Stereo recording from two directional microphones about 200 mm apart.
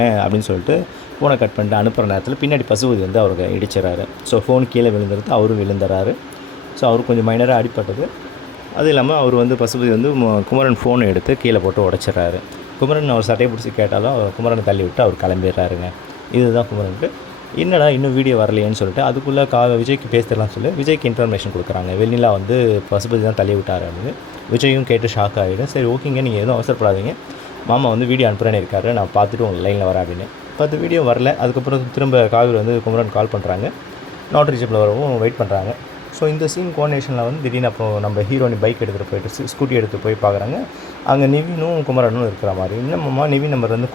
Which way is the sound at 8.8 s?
40° left (ahead or behind).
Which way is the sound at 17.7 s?
30° left (ahead or behind).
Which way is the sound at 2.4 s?
30° left (ahead or behind).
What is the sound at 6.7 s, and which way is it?
Speech, 30° left (ahead or behind).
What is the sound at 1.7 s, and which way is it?
Speech, 40° left (ahead or behind).